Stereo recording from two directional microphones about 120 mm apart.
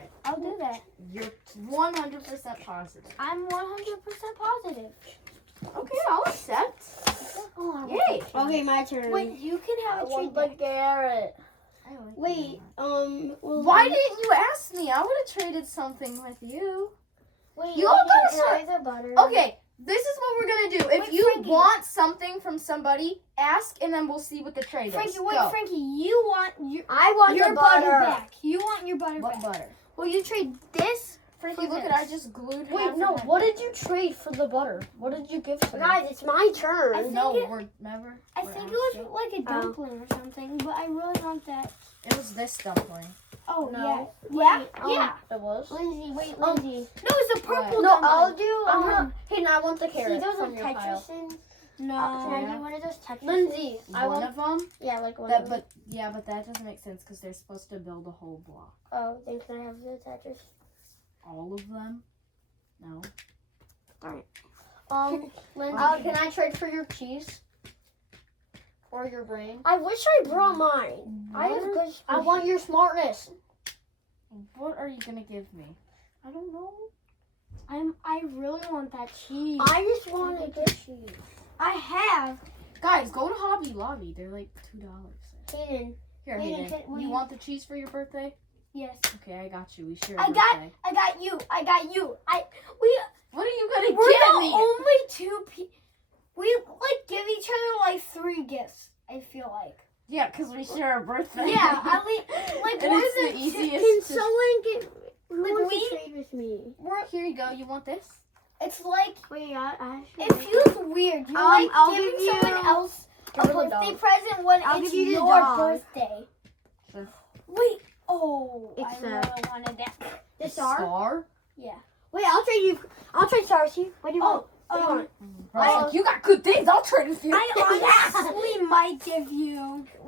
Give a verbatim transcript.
I'll do that. You're one hundred percent positive. I'm one hundred percent positive. Okay, I'll accept. Oh, Yay. Okay, my turn. Wait, you can have I a treat. But Garrett. I like Wait, um. Well, Why didn't you ask me? I would have traded something with you. Wait, you all gotta start. The butter. Okay, this is what we're gonna do. If wait, you Frankie. want something from somebody, ask, and then we'll see what the trade Frankie, is. Frankie, wait, Go. Frankie, you want your. I want your butter. butter back. You want your butter what back. What butter? Well, you trade this. Frankie, look at I just glued. Wait, no. What did you trade for the butter? What did you give to me? Guys, it's my turn. I no, it, we're never. I we're think it was it. like a dumpling oh. or something, but I really want that. It was this dumpling. Oh no. yeah, wait, yeah, um, yeah. It was. Lindsay, wait, Lindsay. Um, no, it's the purple. No, dumpling. I'll do. Um, um, hey, now I want the carrot. See those from your pile. No. Uh, Can I do one of those Tetris? Lindsay, I one want, of them. Yeah, like one. That, of them. But yeah, but that doesn't make sense because they're supposed to build a whole block. Oh, then can I have the Tetris? All of them? No. Alright. Um, Lindsay, uh, can I trade for your cheese? Or your brain? I wish I brought mine. What? I have good. I want your smartness. What are you gonna give me? I don't know. I'm. I really want that cheese. I just want to get cheese. I have. Guys, go to Hobby Lobby. They're like two dollars. Hayden. Here, Hayden. Hayden. You, you want the cheese for your birthday? Yes. Okay, I got you. We share. I got. Birthday. I got you. I got you. I. We. What are you gonna we're give me? We're the only two people. We like give each other like three gifts. I feel like. Yeah, because we share a birthday. Yeah, I mean, like what is the easiest? Can to... someone get? Like we trade with me? We're, Here you go. You want this? It's like wait, I, I it feels weird. You're um, like I'll giving give someone you... else a birthday present when I'll it's you your birthday. Sure. Wait. Oh, it's I really uh, wanted that. The star? star? Yeah. Wait, I'll trade you. I'll trade stars to you. What do you want? Oh, oh. Uh, you got good things. I'll trade with you. I honestly might give you.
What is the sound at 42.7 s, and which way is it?
Speech, 30° right (ahead or behind).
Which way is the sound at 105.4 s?
20° left (ahead or behind).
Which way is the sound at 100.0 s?
35° right (ahead or behind).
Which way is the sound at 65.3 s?
45° right (ahead or behind).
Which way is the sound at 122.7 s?
15° left (ahead or behind).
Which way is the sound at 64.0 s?
20° left (ahead or behind).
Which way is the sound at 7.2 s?
50° right (ahead or behind).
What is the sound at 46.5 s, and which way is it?
A woman's voice, 20° left (ahead or behind).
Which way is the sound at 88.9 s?
35° right (ahead or behind).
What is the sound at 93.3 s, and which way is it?
A woman's voice, 35° right (ahead or behind).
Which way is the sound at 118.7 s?
15° left (ahead or behind).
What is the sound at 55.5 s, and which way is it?
A child's voice, 35° right (ahead or behind).